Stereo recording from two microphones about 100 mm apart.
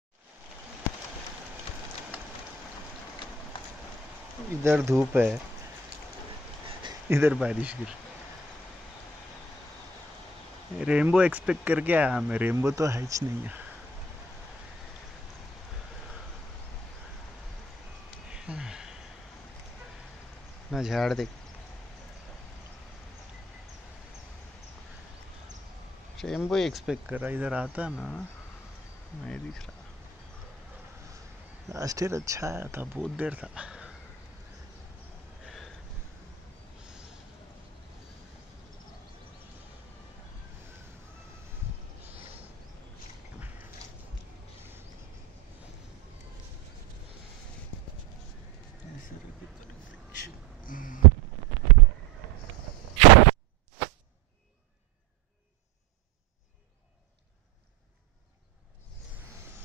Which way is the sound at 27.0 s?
15° right (ahead or behind).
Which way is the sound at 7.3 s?
10° right (ahead or behind).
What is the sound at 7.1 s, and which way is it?
Speech, 25° right (ahead or behind).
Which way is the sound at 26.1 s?
5° left (ahead or behind).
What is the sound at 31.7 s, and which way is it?
Speech, 35° right (ahead or behind).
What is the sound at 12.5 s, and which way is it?
Speech, 30° right (ahead or behind).